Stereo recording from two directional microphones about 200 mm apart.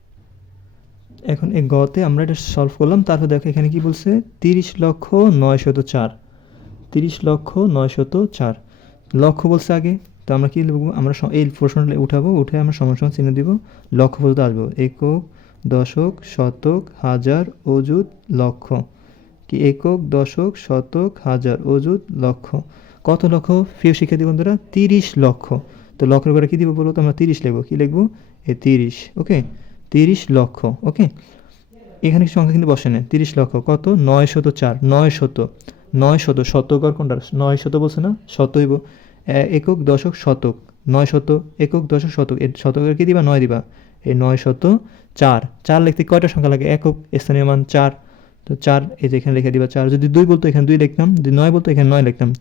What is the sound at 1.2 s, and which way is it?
Speech, 35° left (ahead or behind).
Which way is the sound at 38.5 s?
45° left (ahead or behind).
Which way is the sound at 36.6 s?
20° left (ahead or behind).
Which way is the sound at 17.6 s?
45° left (ahead or behind).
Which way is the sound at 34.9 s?
50° left (ahead or behind).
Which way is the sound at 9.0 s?
50° left (ahead or behind).